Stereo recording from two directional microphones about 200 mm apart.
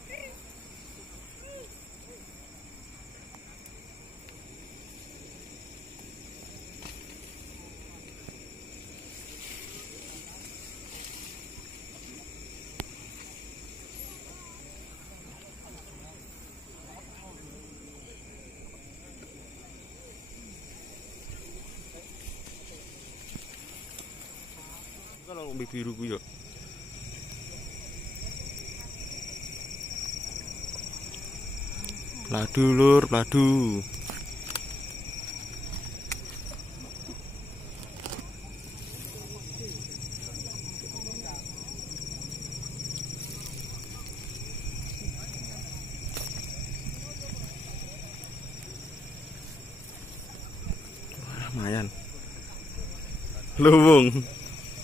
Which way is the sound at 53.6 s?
10° left (ahead or behind).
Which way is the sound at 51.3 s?
15° left (ahead or behind).